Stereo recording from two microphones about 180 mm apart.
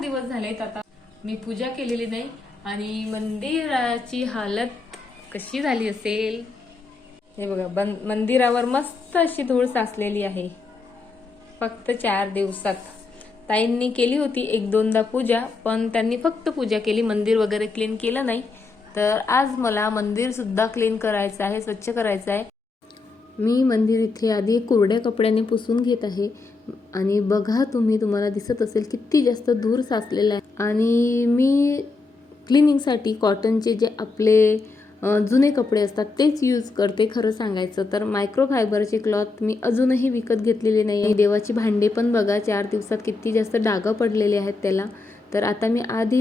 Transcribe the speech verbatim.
दिवस झालेत आता मी पूजा केलेली नाही आणि मंदिराची हालत कशी झाली असेल हे बघा. मंदिरावर मस्त अशी धूळ साचलेली आहे फक्त चार दिवसात. ताईंनी केली होती एक दोनदा पूजा, पण त्यांनी फक्त पूजा केली, मंदिर वगैरे क्लीन केलं नाही. तर आज मला मंदिर सुद्धा क्लीन करायचं आहे, स्वच्छ करायचं आहे. मी मंदिर इथे आधी कोरड्या कपड्याने पुसून घेत आहे आणि बघा तुम्ही, तुम्हाला दिसत असेल किती जास्त धूर साचलेला आहे. आणि मी क्लिनिंगसाठी कॉटनचे जे आपले जुने कपडे असतात तेच यूज करते. खरं सांगायचं तर मायक्रोफायबरचे क्लॉथ मी अजूनही विकत घेतलेले नाही. देवाची भांडे पण बघा चार दिवसात किती जास्त डाग पडलेले आहेत त्याला. तर आता मी आधी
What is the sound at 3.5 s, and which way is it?
Speech, centre (ahead or behind).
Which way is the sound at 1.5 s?
Centre (ahead or behind).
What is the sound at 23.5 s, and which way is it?
A woman's voice, 20° left (ahead or behind).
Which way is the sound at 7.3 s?
10° left (ahead or behind).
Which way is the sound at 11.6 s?
10° left (ahead or behind).